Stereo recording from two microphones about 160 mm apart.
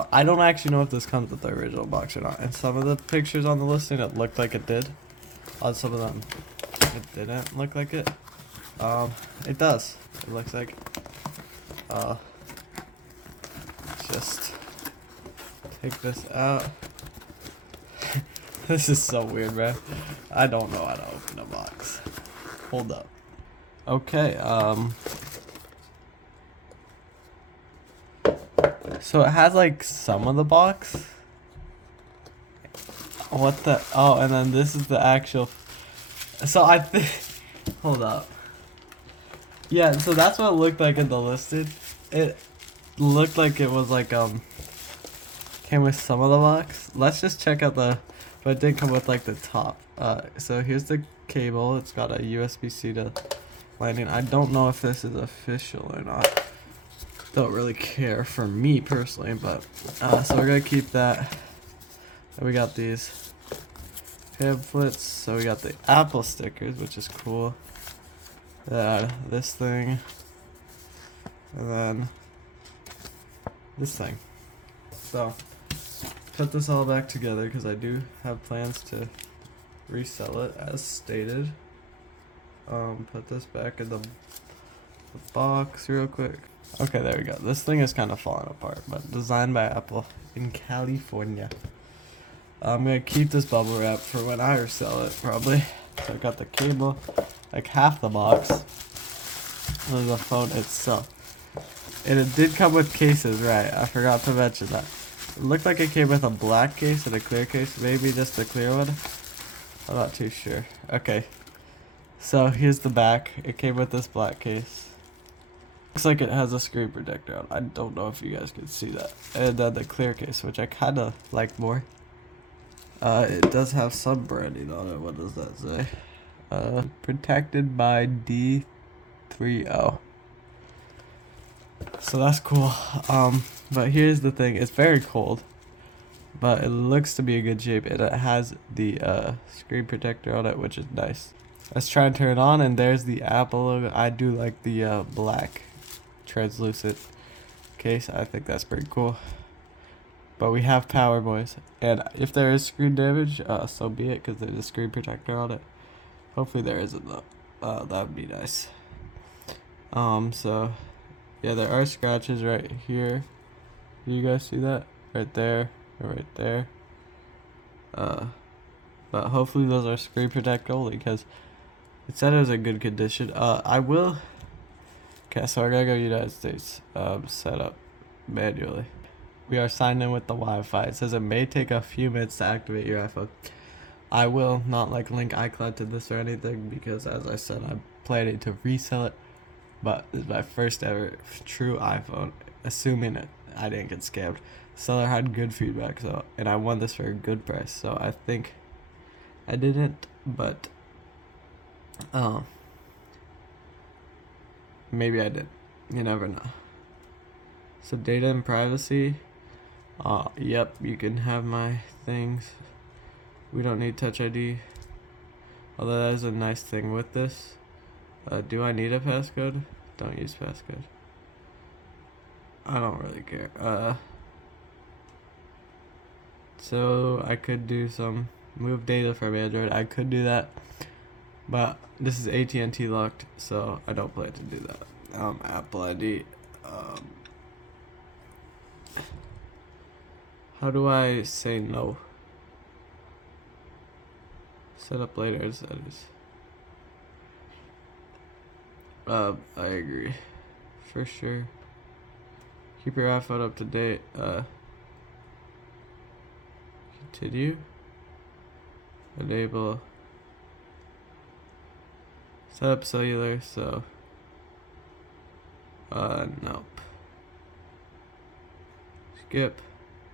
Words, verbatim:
I don't actually know if this comes with the original box or not. And some of the pictures on the listing, it looked like it did. On some of them, it didn't look like it. Um, it does. It looks like. Uh, just take this out. This is so weird, man. I don't know how to open a box. Hold up. Okay, um... so it has, like, some of the box. What the... Oh, and then this is the actual... So I think... Hold up. Yeah, so that's what it looked like in the listed. It looked like it was, like, um... came with some of the box. Let's just check out the... But it did come with, like, the top. Uh, so here's the cable. It's got a U S B C to landing. I don't know if this is official or not. Don't really care for me personally, but uh, so we're gonna keep that. And we got these pamphlets. So we got the Apple stickers, which is cool. Uh, this thing, and then this thing. So put this all back together because I do have plans to resell it as stated. Um, put this back in the, the box real quick. Okay, there we go. This thing is kind of falling apart, but designed by Apple in California. I'm gonna keep this bubble wrap for when I resell it, probably. So I got the cable, like half the box, and the phone itself. And it did come with cases, right? I forgot to mention that. It looked like it came with a black case and a clear case, maybe just a clear one. I'm not too sure. Okay, so here's the back. It came with this black case. Looks like it has a screen protector on. I don't know if you guys can see that. And then the clear case, which I kind of like more. Uh, it does have some branding on it. What does that say? Uh, protected by D three O. So that's cool. Um, but here's the thing. It's very cold, but it looks to be in good shape. And it has the uh, screen protector on it, which is nice. Let's try and turn it on, and there's the Apple logo. I do like the uh, black translucent case. I think that's pretty cool. But we have power, boys. And if there is screen damage, uh, so be it, because there's a screen protector on it. Hopefully there isn't, though. Uh, that would be nice. Um, so, yeah, there are scratches right here. Do you guys see that? Right there, or right there. Uh, but hopefully those are screen protector only, because it said it was in good condition. Uh, I will... Okay, so we're gonna go United States. Um, set up manually. We are signed in with the Wi-Fi. It says it may take a few minutes to activate your iPhone. I will not like link iCloud to this or anything because, as I said, I'm planning to resell it. But this is my first ever true iPhone. Assuming it, I didn't get scammed. Seller had good feedback, so and I won this for a good price. So I think I didn't, but um, maybe I did. You never know. So data and privacy. Uh, yep, you can have my things. We don't need Touch I D. Although that is a nice thing with this. Uh, do I need a passcode? Don't use passcode. I don't really care. Uh, so I could do some move data from Android. I could do that, but this is A T and T locked, so I don't plan to do that. Um, Apple I D. Um, how do I say no? Set up later in settings. Uh, I agree. For sure. Keep your iPhone up to date. Uh, continue. Enable. Set up cellular, so. Uh, nope. Skip.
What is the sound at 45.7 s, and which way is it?
Speech, 65° right (ahead or behind).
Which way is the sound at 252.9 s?
50° right (ahead or behind).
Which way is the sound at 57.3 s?
70° right (ahead or behind).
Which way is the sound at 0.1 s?
55° right (ahead or behind).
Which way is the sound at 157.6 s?
45° right (ahead or behind).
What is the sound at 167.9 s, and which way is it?
Speech, 40° right (ahead or behind).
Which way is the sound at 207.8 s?
55° right (ahead or behind).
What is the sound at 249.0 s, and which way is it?
Speech, 50° right (ahead or behind).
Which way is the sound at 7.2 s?
55° right (ahead or behind).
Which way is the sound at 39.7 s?
35° right (ahead or behind).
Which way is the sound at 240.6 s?
45° right (ahead or behind).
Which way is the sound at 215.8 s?
50° right (ahead or behind).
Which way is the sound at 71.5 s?
55° right (ahead or behind).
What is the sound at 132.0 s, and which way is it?
Speech, 40° right (ahead or behind).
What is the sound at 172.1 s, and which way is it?
Speech, 55° right (ahead or behind).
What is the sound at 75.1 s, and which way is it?
Speech, 70° right (ahead or behind).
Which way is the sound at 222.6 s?
50° right (ahead or behind).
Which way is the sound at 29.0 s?
80° right.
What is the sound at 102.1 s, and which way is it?
Speech, 65° right (ahead or behind).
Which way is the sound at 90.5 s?
60° right (ahead or behind).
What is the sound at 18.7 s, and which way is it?
Speech, 55° right (ahead or behind).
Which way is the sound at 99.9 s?
40° right (ahead or behind).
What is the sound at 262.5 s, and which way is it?
Speech, 50° right (ahead or behind).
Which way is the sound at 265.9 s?
50° right (ahead or behind).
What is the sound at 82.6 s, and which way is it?
Speech, 60° right (ahead or behind).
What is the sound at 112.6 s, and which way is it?
Speech, 60° right (ahead or behind).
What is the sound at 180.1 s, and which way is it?
Speech, 50° right (ahead or behind).